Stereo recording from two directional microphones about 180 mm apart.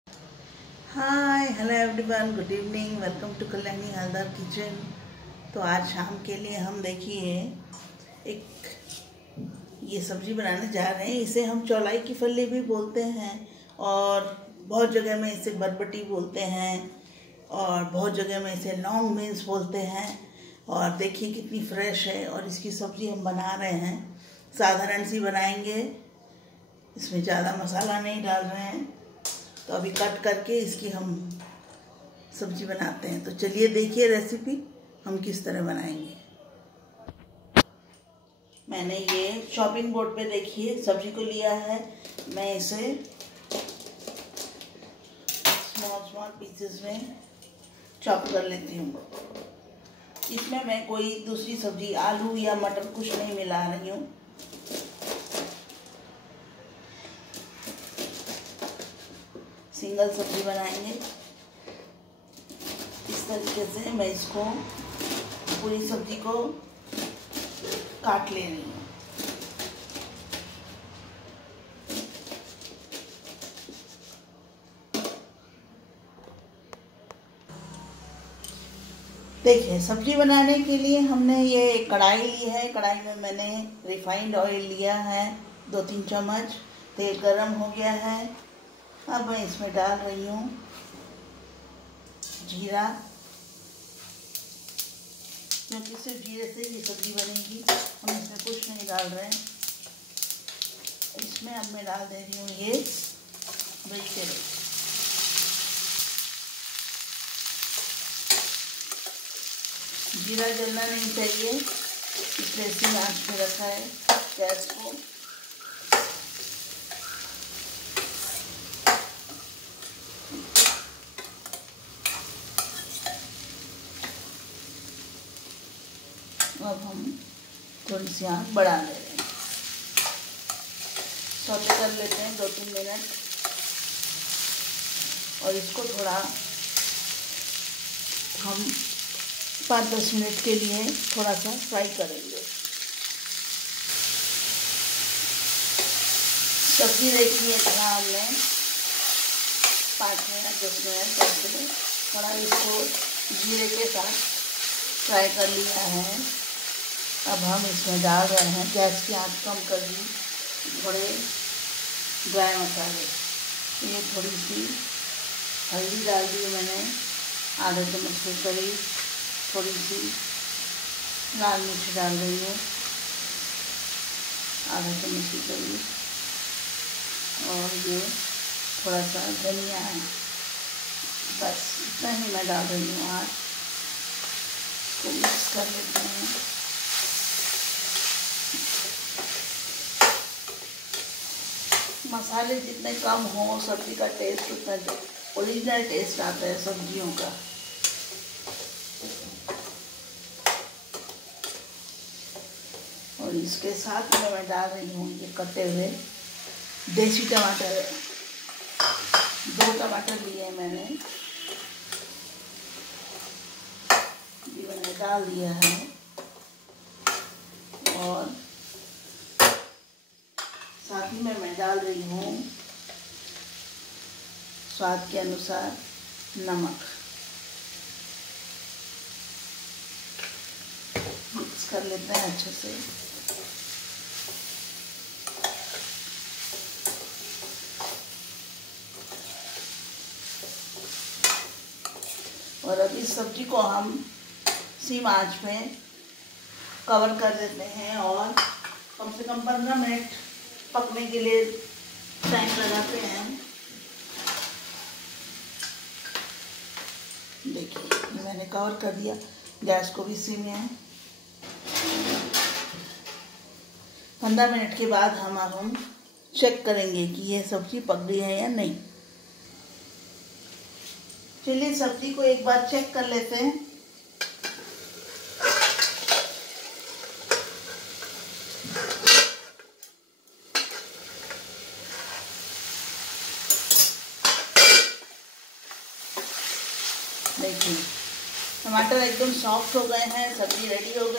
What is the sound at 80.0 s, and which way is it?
A woman's voice, 20° right (ahead or behind).